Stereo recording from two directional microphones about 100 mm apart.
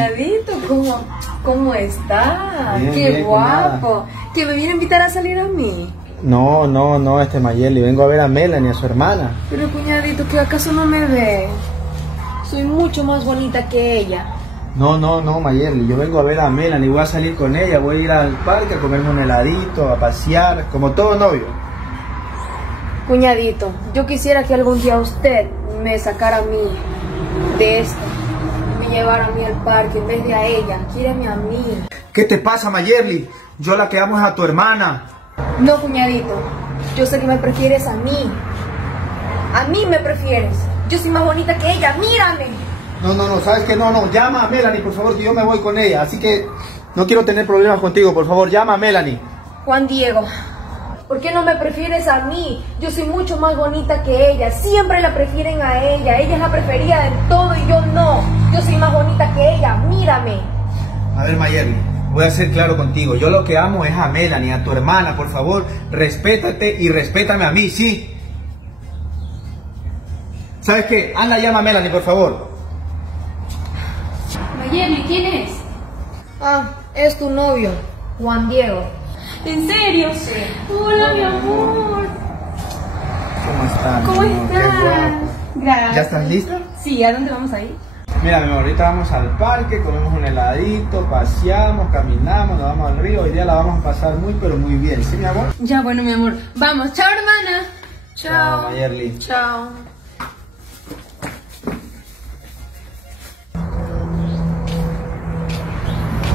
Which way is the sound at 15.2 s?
45° right (ahead or behind).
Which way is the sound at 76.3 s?
40° right (ahead or behind).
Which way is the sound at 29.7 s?
30° right (ahead or behind).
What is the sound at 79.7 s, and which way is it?
A man's voice, 35° right (ahead or behind).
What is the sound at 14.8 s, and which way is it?
A man's voice, 60° right (ahead or behind).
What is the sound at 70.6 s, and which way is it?
A man's voice, 35° right (ahead or behind).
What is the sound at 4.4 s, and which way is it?
A woman's voice, 30° right (ahead or behind).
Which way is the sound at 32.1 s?
35° right (ahead or behind).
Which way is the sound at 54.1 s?
25° right (ahead or behind).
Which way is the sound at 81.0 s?
45° right (ahead or behind).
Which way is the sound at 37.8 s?
35° right (ahead or behind).